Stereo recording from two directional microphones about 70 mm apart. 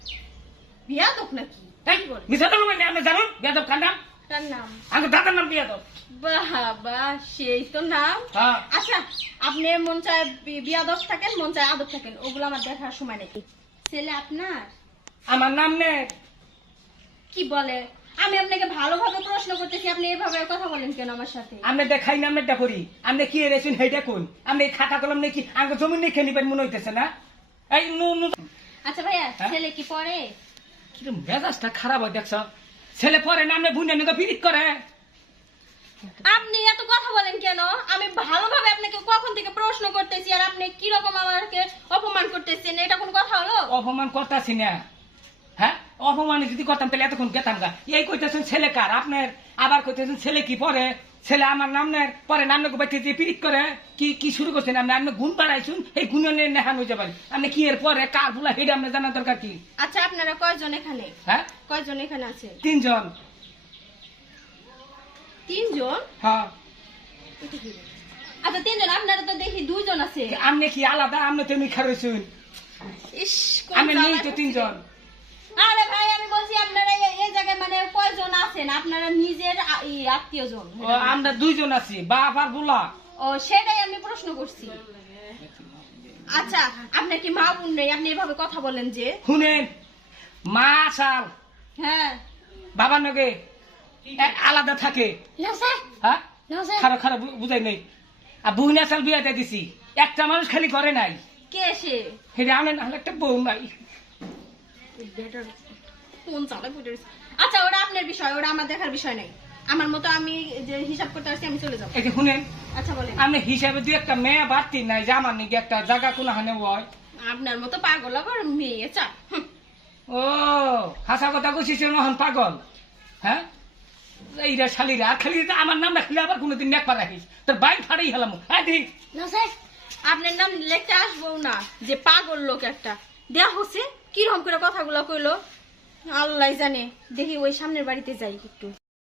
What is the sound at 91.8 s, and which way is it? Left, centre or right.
A woman's voice, left.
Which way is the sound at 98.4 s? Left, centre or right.
Left.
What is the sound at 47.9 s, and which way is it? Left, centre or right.
A woman's voice, centre.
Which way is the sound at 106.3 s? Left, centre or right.
Left.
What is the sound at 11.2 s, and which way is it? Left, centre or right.
A woman's voice, left.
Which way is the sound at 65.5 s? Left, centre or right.
Centre.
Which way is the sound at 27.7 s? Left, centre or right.
Centre.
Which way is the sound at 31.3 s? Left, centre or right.
Left.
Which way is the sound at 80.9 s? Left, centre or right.
Centre.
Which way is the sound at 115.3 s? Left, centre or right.
Left.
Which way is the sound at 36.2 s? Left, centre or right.
Centre.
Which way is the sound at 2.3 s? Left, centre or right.
Centre.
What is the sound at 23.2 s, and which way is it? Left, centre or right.
A woman's voice, left.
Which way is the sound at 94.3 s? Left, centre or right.
Left.